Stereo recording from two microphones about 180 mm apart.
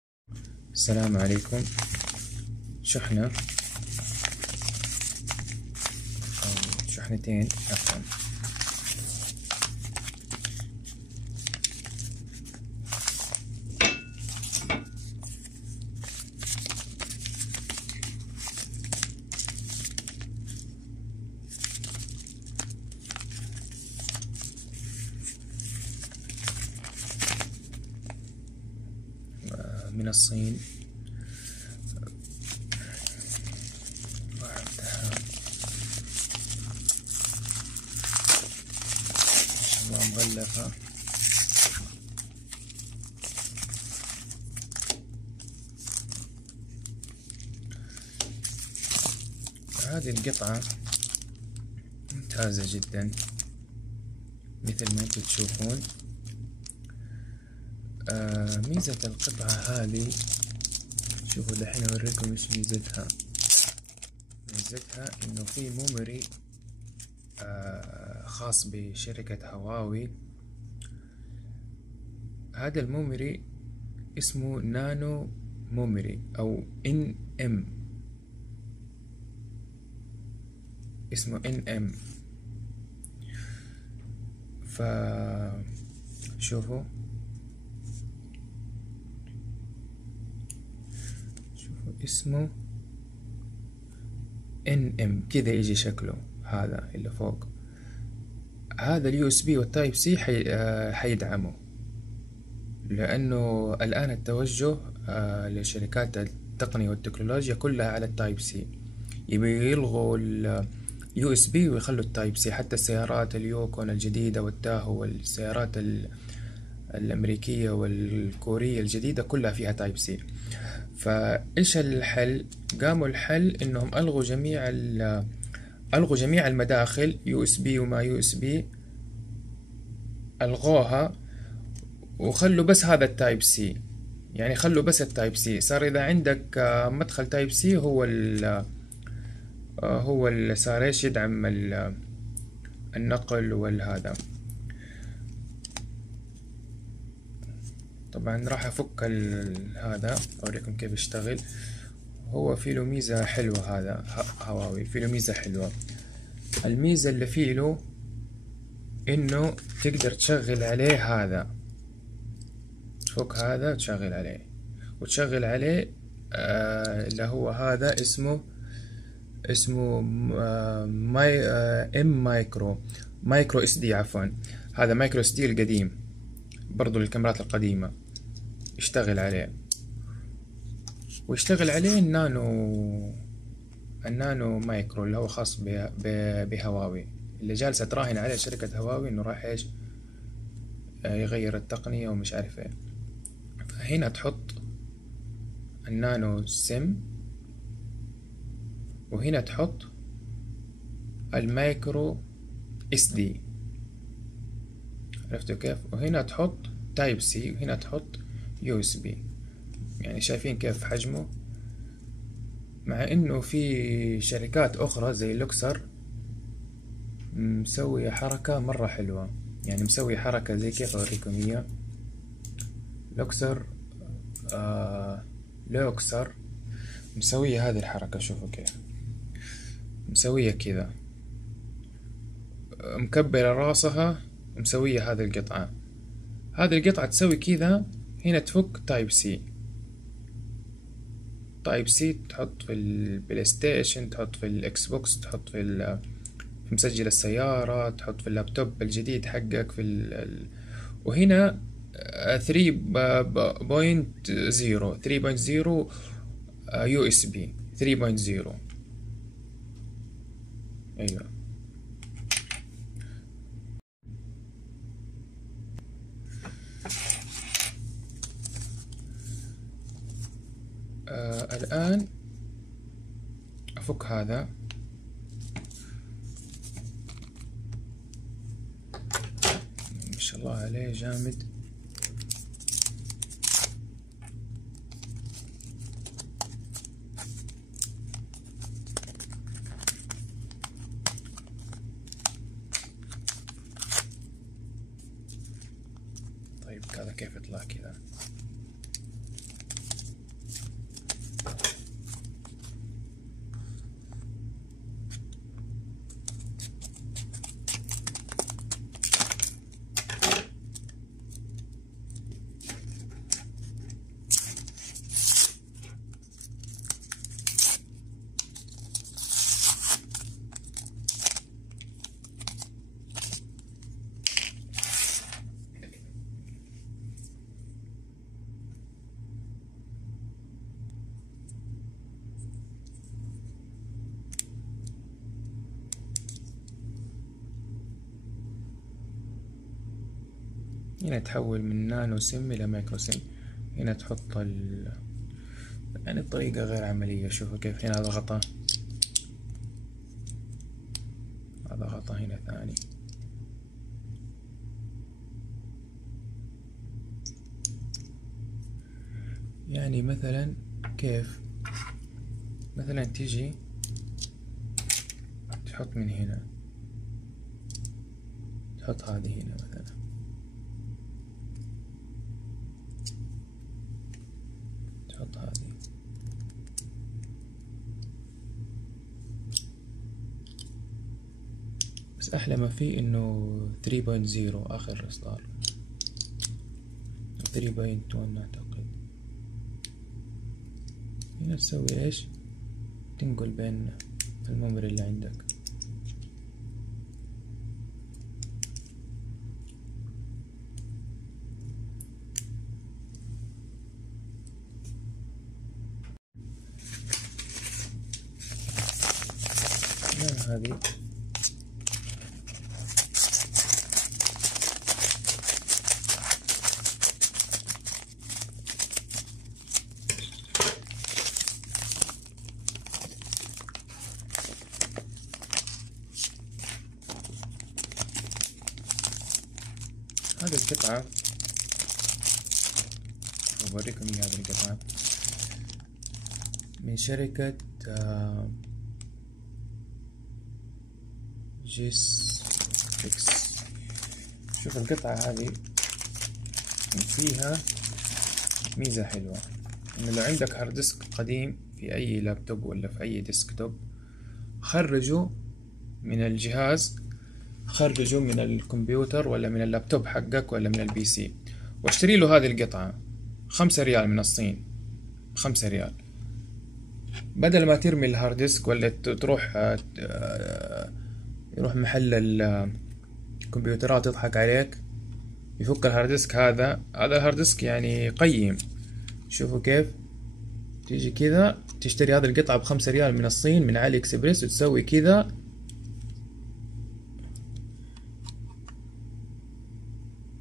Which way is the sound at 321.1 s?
15° right (ahead or behind).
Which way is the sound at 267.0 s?
Centre (ahead or behind).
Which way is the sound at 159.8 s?
10° left (ahead or behind).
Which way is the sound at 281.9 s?
20° right (ahead or behind).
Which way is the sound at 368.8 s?
25° right (ahead or behind).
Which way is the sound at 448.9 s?
15° left (ahead or behind).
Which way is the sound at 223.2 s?
10° left (ahead or behind).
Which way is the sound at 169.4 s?
20° right (ahead or behind).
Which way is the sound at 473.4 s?
15° right (ahead or behind).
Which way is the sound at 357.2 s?
15° right (ahead or behind).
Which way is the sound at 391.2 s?
30° right (ahead or behind).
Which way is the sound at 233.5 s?
Centre (ahead or behind).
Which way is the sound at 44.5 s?
5° left (ahead or behind).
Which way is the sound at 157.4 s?
10° right (ahead or behind).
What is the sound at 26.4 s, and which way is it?
Crumpling, 10° left (ahead or behind).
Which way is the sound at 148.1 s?
Centre (ahead or behind).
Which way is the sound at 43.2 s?
Centre (ahead or behind).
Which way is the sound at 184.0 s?
Centre (ahead or behind).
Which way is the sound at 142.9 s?
Centre (ahead or behind).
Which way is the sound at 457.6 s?
30° left (ahead or behind).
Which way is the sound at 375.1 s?
35° right (ahead or behind).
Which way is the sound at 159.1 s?
Centre (ahead or behind).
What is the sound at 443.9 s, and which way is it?
Crumpling, 20° left (ahead or behind).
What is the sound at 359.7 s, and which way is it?
Speech, 25° right (ahead or behind).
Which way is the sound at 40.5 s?
10° right (ahead or behind).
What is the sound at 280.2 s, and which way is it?
Speech, centre (ahead or behind).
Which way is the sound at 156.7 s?
25° left (ahead or behind).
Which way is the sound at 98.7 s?
Centre (ahead or behind).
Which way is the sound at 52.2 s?
Centre (ahead or behind).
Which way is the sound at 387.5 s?
30° right (ahead or behind).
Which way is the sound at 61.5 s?
10° right (ahead or behind).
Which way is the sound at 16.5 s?
15° right (ahead or behind).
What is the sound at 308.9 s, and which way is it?
Computer keyboard, 10° right (ahead or behind).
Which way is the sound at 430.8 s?
10° left (ahead or behind).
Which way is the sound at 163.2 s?
5° left (ahead or behind).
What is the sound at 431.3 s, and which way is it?
Crumpling, 25° left (ahead or behind).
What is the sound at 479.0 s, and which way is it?
Speech, 20° right (ahead or behind).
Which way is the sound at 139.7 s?
Centre (ahead or behind).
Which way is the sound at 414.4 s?
Centre (ahead or behind).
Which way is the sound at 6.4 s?
30° right (ahead or behind).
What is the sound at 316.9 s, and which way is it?
Tearing, 15° right (ahead or behind).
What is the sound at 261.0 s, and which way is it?
Speech, centre (ahead or behind).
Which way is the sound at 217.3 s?
10° left (ahead or behind).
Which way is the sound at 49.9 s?
5° left (ahead or behind).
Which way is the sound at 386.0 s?
15° right (ahead or behind).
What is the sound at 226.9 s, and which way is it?
Speech, centre (ahead or behind).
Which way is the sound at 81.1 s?
Centre (ahead or behind).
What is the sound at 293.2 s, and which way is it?
Scissors, 10° right (ahead or behind).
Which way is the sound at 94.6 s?
Centre (ahead or behind).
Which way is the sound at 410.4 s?
10° left (ahead or behind).